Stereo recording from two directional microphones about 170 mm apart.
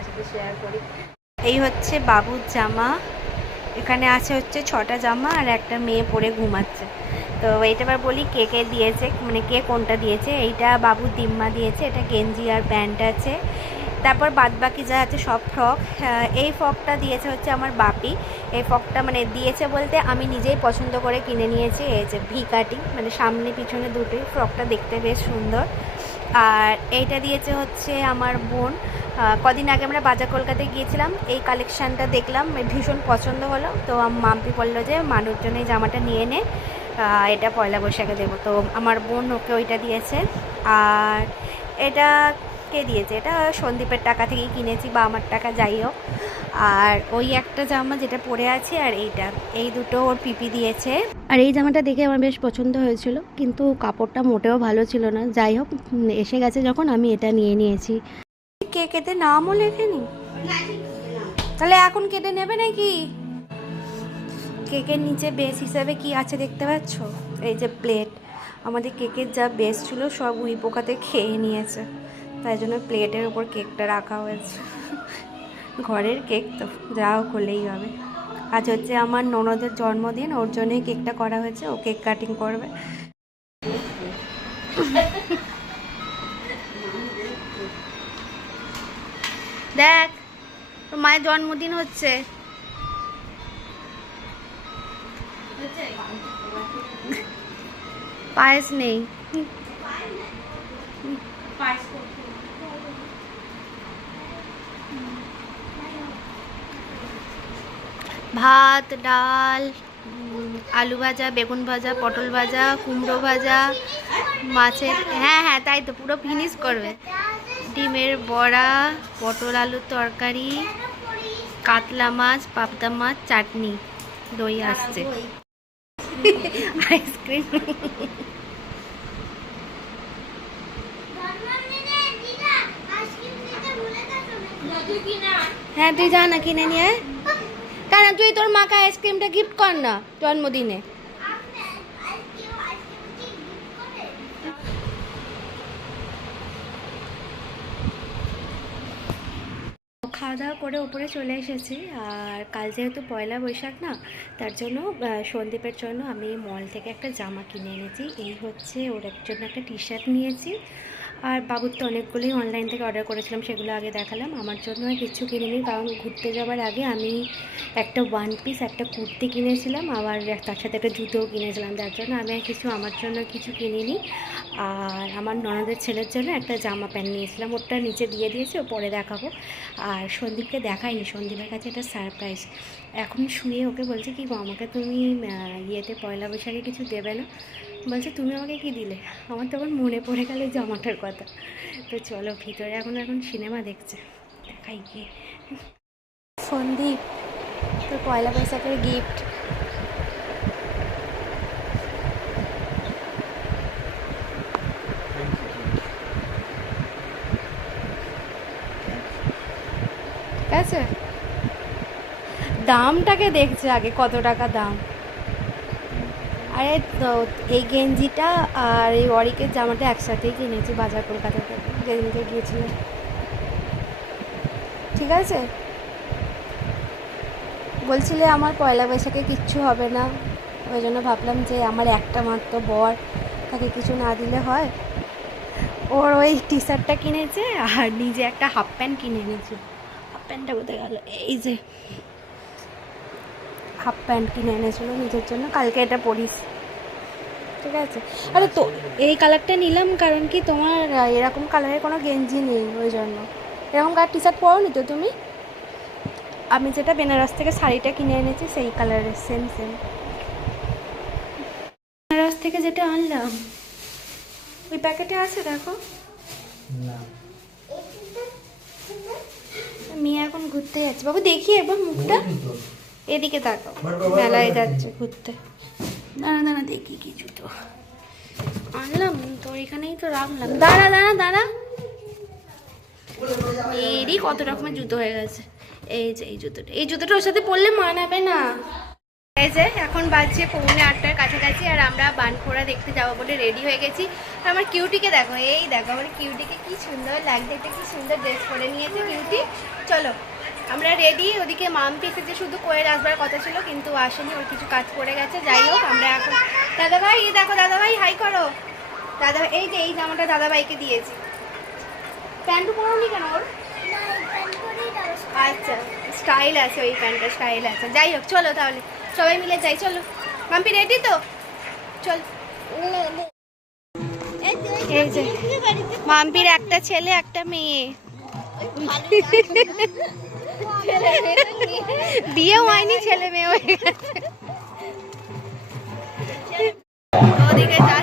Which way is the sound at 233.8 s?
15° right (ahead or behind).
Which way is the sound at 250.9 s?
25° right (ahead or behind).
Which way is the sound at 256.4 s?
25° right (ahead or behind).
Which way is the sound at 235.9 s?
15° right (ahead or behind).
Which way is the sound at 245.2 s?
15° right (ahead or behind).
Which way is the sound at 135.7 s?
15° right (ahead or behind).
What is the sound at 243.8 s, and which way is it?
Speech, 10° right (ahead or behind).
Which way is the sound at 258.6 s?
20° right (ahead or behind).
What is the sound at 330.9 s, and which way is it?
Speech, 55° left (ahead or behind).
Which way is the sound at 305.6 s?
40° right (ahead or behind).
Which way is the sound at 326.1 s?
5° right (ahead or behind).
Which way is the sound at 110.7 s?
5° left (ahead or behind).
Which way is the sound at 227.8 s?
15° right (ahead or behind).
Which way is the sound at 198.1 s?
20° right (ahead or behind).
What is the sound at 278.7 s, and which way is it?
A woman's voice, centre (ahead or behind).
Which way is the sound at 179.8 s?
5° right (ahead or behind).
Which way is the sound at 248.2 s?
25° right (ahead or behind).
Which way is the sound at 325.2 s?
40° left (ahead or behind).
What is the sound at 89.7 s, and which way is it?
Speech, 10° right (ahead or behind).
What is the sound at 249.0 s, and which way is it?
Speech, 55° right (ahead or behind).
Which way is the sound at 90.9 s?
10° right (ahead or behind).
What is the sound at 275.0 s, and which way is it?
Speech, 25° right (ahead or behind).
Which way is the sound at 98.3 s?
10° right (ahead or behind).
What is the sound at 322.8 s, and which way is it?
Speech, 20° right (ahead or behind).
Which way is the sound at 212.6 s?
10° right (ahead or behind).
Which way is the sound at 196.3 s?
20° right (ahead or behind).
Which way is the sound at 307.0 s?
10° left (ahead or behind).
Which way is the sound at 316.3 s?
10° left (ahead or behind).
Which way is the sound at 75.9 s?
10° right (ahead or behind).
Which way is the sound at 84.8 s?
15° right (ahead or behind).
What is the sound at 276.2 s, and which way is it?
A woman's voice, 20° right (ahead or behind).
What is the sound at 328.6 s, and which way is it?
Speech, 30° left (ahead or behind).